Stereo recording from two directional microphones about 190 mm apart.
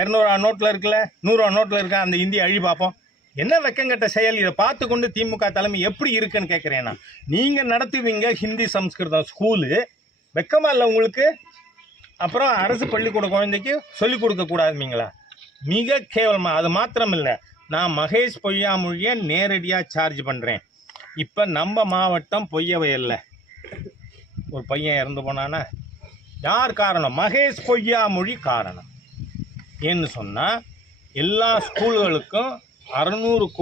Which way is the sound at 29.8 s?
10° left (ahead or behind).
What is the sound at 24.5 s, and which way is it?
Speech, 10° left (ahead or behind).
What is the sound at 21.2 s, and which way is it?
Speech, 5° left (ahead or behind).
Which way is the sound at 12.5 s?
15° left (ahead or behind).